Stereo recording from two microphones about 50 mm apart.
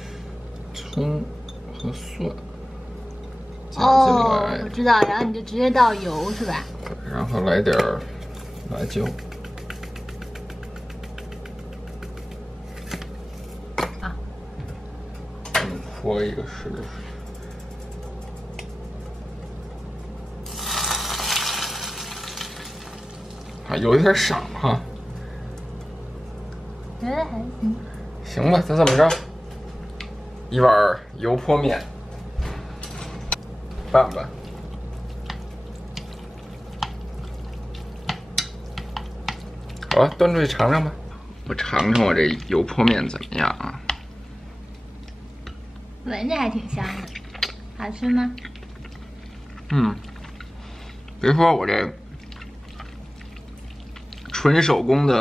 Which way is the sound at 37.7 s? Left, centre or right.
Centre.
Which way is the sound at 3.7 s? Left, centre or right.
Centre.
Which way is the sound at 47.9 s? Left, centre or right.
Centre.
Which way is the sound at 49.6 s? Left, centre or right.
Centre.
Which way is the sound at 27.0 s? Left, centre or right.
Centre.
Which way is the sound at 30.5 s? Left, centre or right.
Centre.